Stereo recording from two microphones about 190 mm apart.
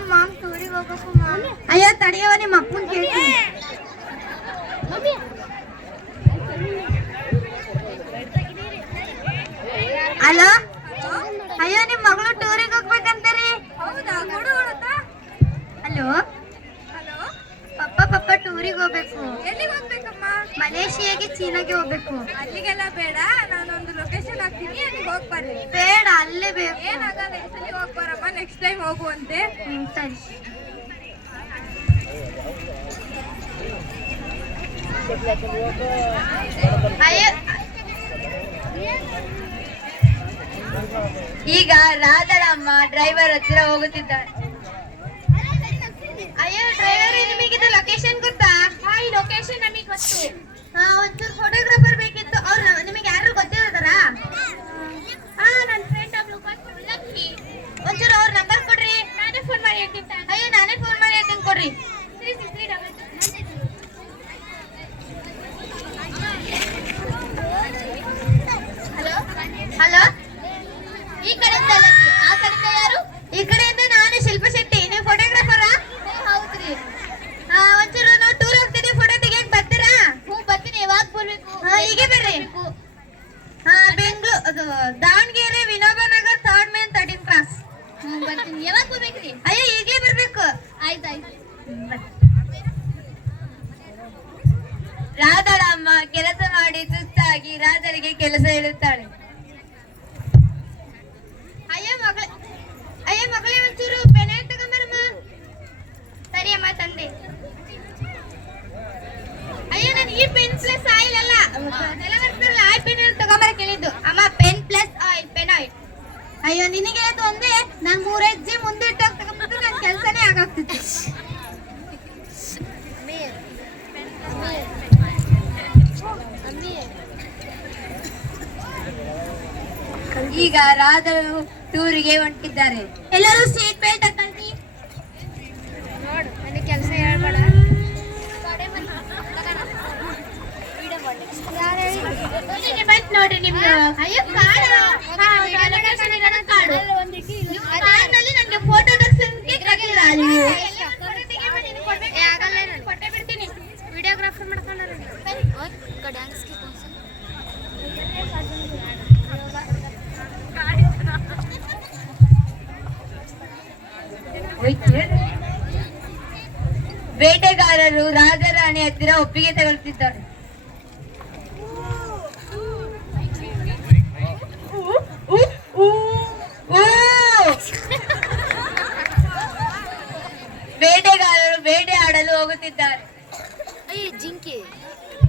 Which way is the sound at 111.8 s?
55° right (ahead or behind).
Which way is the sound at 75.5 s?
60° right (ahead or behind).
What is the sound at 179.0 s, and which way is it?
Chatter, 70° right (ahead or behind).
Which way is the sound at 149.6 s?
45° right (ahead or behind).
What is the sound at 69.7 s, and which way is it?
A child's voice, 60° right (ahead or behind).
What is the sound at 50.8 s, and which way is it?
Child singing, 60° right (ahead or behind).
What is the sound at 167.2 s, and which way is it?
A man's voice, 55° right (ahead or behind).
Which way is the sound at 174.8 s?
55° right (ahead or behind).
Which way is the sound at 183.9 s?
25° right (ahead or behind).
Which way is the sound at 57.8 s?
60° right (ahead or behind).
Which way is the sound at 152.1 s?
65° right (ahead or behind).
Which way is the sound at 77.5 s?
60° right (ahead or behind).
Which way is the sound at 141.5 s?
45° right (ahead or behind).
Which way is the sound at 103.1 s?
60° right (ahead or behind).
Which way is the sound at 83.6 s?
60° right (ahead or behind).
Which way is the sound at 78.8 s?
60° right (ahead or behind).